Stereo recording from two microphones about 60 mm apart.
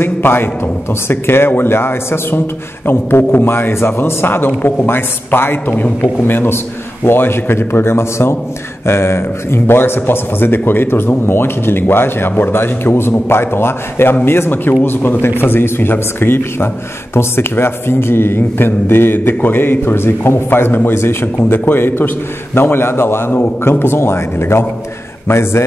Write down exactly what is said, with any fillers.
em Python. Então, se você quer olhar esse assunto, é um pouco mais avançado, é um pouco mais Python e um pouco menos lógica de programação. É, embora você possa fazer decorators num monte de linguagem, a abordagem que eu uso no Python lá é a mesma que eu uso quando eu tenho que fazer isso em JavaScript, tá? Então, se você tiver a fim de entender decorators e como faz memorization com decorators, dá uma olhada lá no Campus Online, legal? Mas é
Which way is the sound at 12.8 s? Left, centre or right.
Left.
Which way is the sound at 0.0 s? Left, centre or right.
Left.